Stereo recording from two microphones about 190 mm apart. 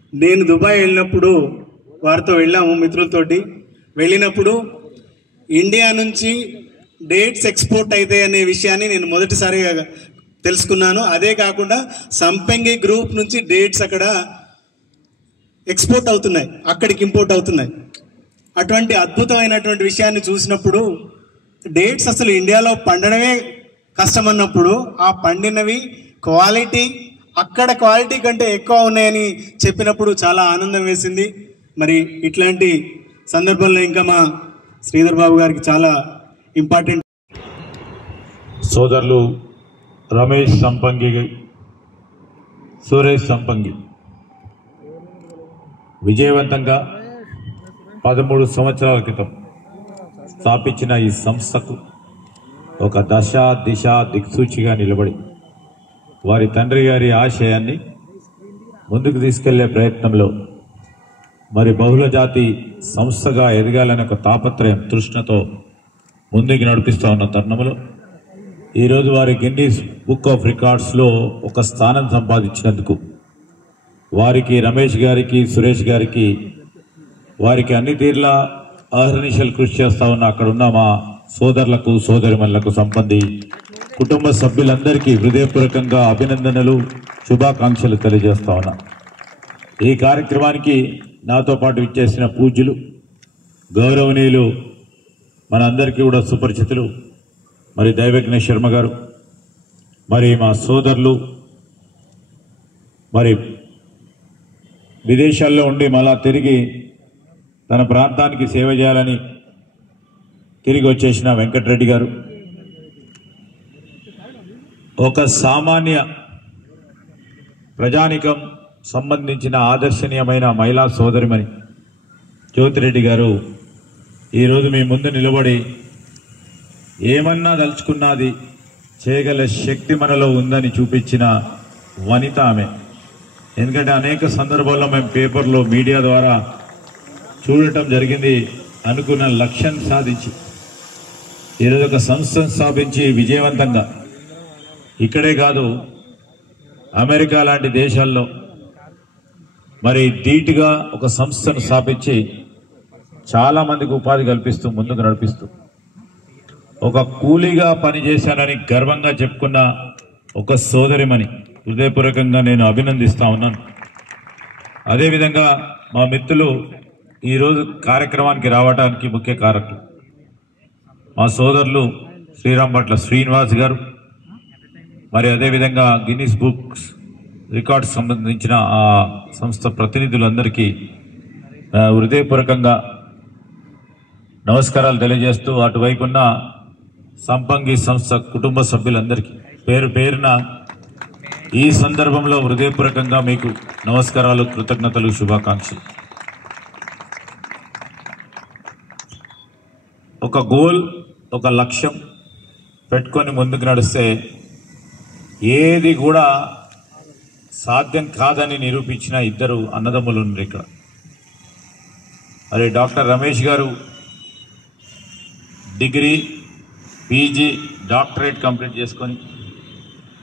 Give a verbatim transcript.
నేను దుబాయ్ వెళ్ళినప్పుడు వారితో వెళ్ళాము మిత్రులతోటి. వెళ్ళినప్పుడు ఇండియా నుంచి డేట్స్ ఎక్స్పోర్ట్ అవుతాయి అనే విషయాన్ని నేను మొదటిసారిగా తెలుసుకున్నాను. అదే కాకుండా సంపెంగి గ్రూప్ నుంచి డేట్స్ అక్కడ ఎక్స్పోర్ట్ అవుతున్నాయి, అక్కడికి ఇంపోర్ట్ అవుతున్నాయి. అటువంటి అద్భుతమైనటువంటి విషయాన్ని చూసినప్పుడు డేట్స్ అసలు ఇండియాలో పండడమే కష్టమన్నప్పుడు ఆ పండినవి క్వాలిటీ అక్కడ క్వాలిటీ కంటే ఎక్కువ ఉన్నాయని చెప్పినప్పుడు చాలా ఆనందం వేసింది. మరి ఇట్లాంటి సందర్భంలో ఇంకా మా శ్రీధర్ బాబు గారికి చాలా ఇంపార్టెంట్. సోదరులు రమేష్ సంపంగి, సురేష్ సంపంగి విజయవంతంగా పదమూడు సంవత్సరాల క్రితం స్థాపించిన ఈ సంస్థకు ఒక దశ దిశ దిక్సూచిగా నిలబడి వారి తండ్రి గారి ఆశయాన్ని ముందుకు తీసుకెళ్లే ప్రయత్నంలో మరి బహుళజాతి సంస్థగా ఎదగాలనే ఒక తాపత్రయం తృష్ణతో ముందుకు నడిపిస్తూ ఉన్న తరుణంలో ఈరోజు వారి గిన్నీస్ బుక్ ఆఫ్ రికార్డ్స్లో ఒక స్థానం సంపాదించినందుకు వారికి, రమేష్ గారికి, సురేష్ గారికి, వారికి అన్ని తీర్లా అహర్నిశలు కృషి చేస్తూ ఉన్న అక్కడున్న మా సోదరులకు, సోదరిమణులకు, సంబంధి కుటుంబ సభ్యులందరికీ హృదయపూర్వకంగా అభినందనలు, శుభాకాంక్షలు తెలియజేస్తా ఉన్నా. ఈ కార్యక్రమానికి నాతో పాటు ఇచ్చేసిన పూజ్యులు, గౌరవనీయులు, మన అందరికీ కూడా సుపరిచితులు మరి దైవజ్ఞ శర్మ గారు, మరి మా సోదరులు, మరి విదేశాల్లో ఉండి మళ్ళా తిరిగి తన ప్రాంతానికి సేవ చేయాలని తిరిగి వచ్చేసిన వెంకటరెడ్డి గారు, ఒక సామాన్య ప్రజానికం సంబంధించిన ఆదర్శనీయమైన మహిళా సోదరిమణి జ్యోతిరెడ్డి గారు ఈరోజు మీ ముందు నిలబడి ఏమన్నా దలుచుకున్నది చేయగల శక్తి మనలో ఉందని చూపించిన వనిత ఆమె. ఎందుకంటే అనేక సందర్భాల్లో మేము పేపర్లో, మీడియా ద్వారా చూడటం జరిగింది. అనుకున్న లక్ష్యం సాధించి ఈరోజు ఒక సంస్థను స్థాపించి విజయవంతంగా ఇక్కడే కాదు అమెరికా లాంటి దేశాల్లో మరి ధీటుగా ఒక సంస్థను స్థాపించి చాలామందికి ఉపాధి కల్పిస్తూ ముందుకు నడిపిస్తూ ఒక కూలీగా పనిచేశానని గర్వంగా చెప్పుకున్న ఒక సోదరిమణి హృదయపూర్వకంగా నేను అభినందిస్తా ఉన్నాను. అదేవిధంగా మా మిత్రులు ఈరోజు కార్యక్రమానికి రావడానికి ముఖ్య కారకులు మా సోదరులు శ్రీరాంభట్ల శ్రీనివాస్ గారు, మరి అదేవిధంగా గిన్నీస్ బుక్స్ రికార్డ్స్ సంబంధించిన ఆ సంస్థ ప్రతినిధులందరికీ హృదయపూర్వకంగా నమస్కారాలు తెలియజేస్తూ అటువైపు ఉన్న సంపంగి సంస్థ కుటుంబ సభ్యులందరికీ పేరు పేరున ఈ సందర్భంలో హృదయపూర్వకంగా మీకు నమస్కారాలు, కృతజ్ఞతలు, శుభాకాంక్షలు. ఒక గోల్, ఒక లక్ష్యం పెట్టుకొని ముందుకు నడిస్తే ఏది కూడా సాధ్యం కాదని నిరూపించిన ఇద్దరు అన్నదమ్ములు ఉన్నారు ఇక్కడ. మరి డాక్టర్ రమేష్ గారు డిగ్రీ, పీజీ, డాక్టరేట్ కంప్లీట్ చేసుకొని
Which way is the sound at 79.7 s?
40° right (ahead or behind).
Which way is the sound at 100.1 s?
40° right (ahead or behind).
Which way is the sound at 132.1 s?
40° right (ahead or behind).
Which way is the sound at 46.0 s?
25° right (ahead or behind).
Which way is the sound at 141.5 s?
50° right (ahead or behind).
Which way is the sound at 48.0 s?
25° right (ahead or behind).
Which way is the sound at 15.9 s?
60° right (ahead or behind).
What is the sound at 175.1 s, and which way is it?
A man's voice, 35° right (ahead or behind).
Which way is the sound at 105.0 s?
45° right (ahead or behind).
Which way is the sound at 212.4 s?
35° right (ahead or behind).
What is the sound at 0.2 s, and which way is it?
A man's voice, 55° right (ahead or behind).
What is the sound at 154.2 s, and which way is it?
A man's voice, 15° right (ahead or behind).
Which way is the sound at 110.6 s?
35° right (ahead or behind).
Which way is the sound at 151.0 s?
25° right (ahead or behind).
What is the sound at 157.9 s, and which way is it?
A man's voice, 35° right (ahead or behind).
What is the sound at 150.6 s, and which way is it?
A man's voice, 40° right (ahead or behind).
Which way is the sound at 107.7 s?
40° right (ahead or behind).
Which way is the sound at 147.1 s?
55° right (ahead or behind).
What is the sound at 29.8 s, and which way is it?
A man's voice, 40° right (ahead or behind).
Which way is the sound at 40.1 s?
25° right (ahead or behind).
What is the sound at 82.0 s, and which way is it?
A man's voice, 35° right (ahead or behind).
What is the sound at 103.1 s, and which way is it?
A man's voice, 40° right (ahead or behind).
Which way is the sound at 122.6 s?
55° right (ahead or behind).